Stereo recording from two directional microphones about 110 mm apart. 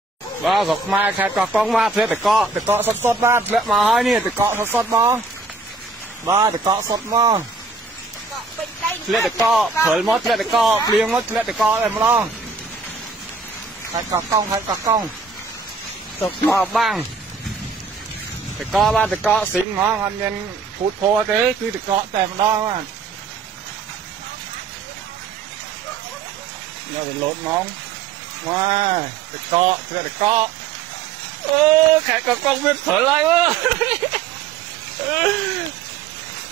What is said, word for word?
บ้าสกมาแค่กอกล้องมาเพื่อแต่เกาะแต่เกาะสดสดบ้าเลือกมาให้นี่แต่เกาะสดสดบ้าบ้าแต่เกาะสดบ้าเลือกแต่เกาะเผยมดเลือกแต่เกาะเปลี่ยนมดเลือกแต่เกาะอะไรมาลองแค่กอกล้องแค่กอกล้องตกหมอบบ้างแต่เกาะบ้าแต่เกาะสิงหมอมันเป็นพูดโพเต้คือแต่เกาะแต่มาลองอ่ะเราเป็นรถน้องมาแต่เกาะเลือกแต่เกาะเออแค่กอกล้องไม่เผยอะไรวะ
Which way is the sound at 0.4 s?
Centre (ahead or behind).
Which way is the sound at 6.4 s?
40° right (ahead or behind).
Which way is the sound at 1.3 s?
5° right (ahead or behind).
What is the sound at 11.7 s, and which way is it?
Speech, 15° right (ahead or behind).